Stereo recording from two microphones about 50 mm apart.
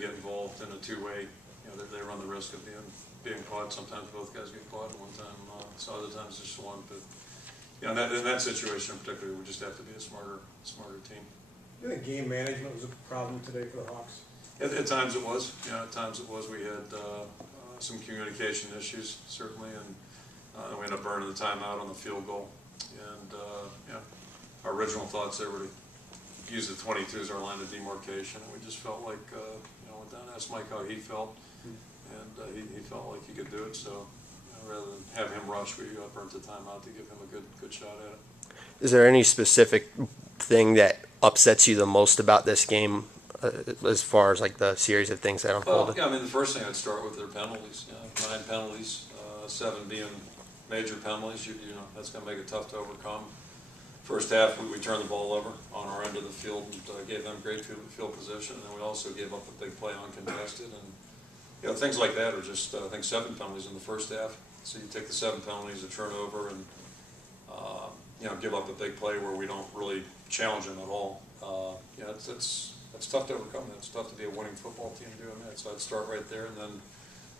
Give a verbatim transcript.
get involved in a two-way, you know, they, they run the risk of being being caught. Sometimes both guys get caught at one time, uh, so other times just one. But you know, that, in that situation in particular, we just have to be a smarter, smarter team. Do you think game management was a problem today for the Hawks? At, at times it was. You know, at times it was. We had uh, uh, some communication issues certainly, and uh, we ended up burning the timeout on the field goal. And uh, you know, our original thoughts there were to use the twenty-two as our line of demarcation, and we just felt like, uh, you know, went down and asked Mike how he felt, and uh, he, he felt like he could do it. So you know, rather than have him rush, we uh, burnt the timeout to give him a good good shot at it. Is there any specific thing that upsets you the most about this game, uh, as far as like the series of things that unfolded? Well, yeah, I mean, the first thing I'd start with are penalties. You know, nine penalties, uh, seven being major penalties. You, you know, that's going to make it tough to overcome. First half, we, we turned the ball over on our end of the field and uh, gave them great field, field position, and then we also gave up a big play uncontested. And you know, things like that are just, uh, I think, seven penalties in the first half. So you take the seven penalties, a turnover, and uh, you know, give up a big play where we don't really challenge them at all. Uh, you know, it's, it's it's tough to overcome that. It's tough to be a winning football team doing that. So I'd start right there, and then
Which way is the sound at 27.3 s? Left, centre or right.
Right.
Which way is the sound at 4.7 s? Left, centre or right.
Centre.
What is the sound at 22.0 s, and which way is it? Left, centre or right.
A man's voice, centre.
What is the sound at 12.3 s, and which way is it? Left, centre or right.
Speech, left.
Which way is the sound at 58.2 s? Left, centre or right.
Centre.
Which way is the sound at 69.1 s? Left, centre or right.
Centre.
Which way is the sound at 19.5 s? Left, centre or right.
Right.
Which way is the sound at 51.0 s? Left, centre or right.
Centre.